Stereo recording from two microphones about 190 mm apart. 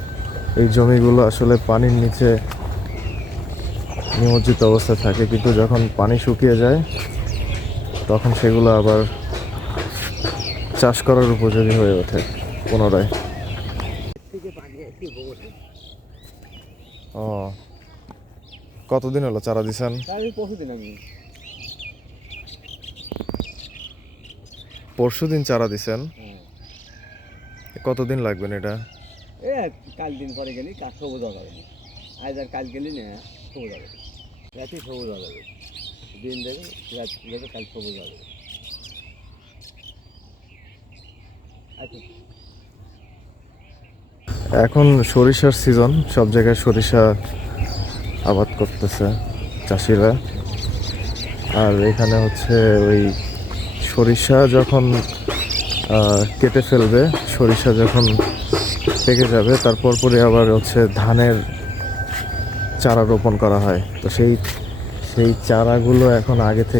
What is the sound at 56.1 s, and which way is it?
Speech, 15° left (ahead or behind).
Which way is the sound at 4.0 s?
15° left (ahead or behind).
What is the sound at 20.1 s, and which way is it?
Speech, 35° right (ahead or behind).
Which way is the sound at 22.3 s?
35° left (ahead or behind).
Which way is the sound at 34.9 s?
45° right (ahead or behind).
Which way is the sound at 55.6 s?
5° left (ahead or behind).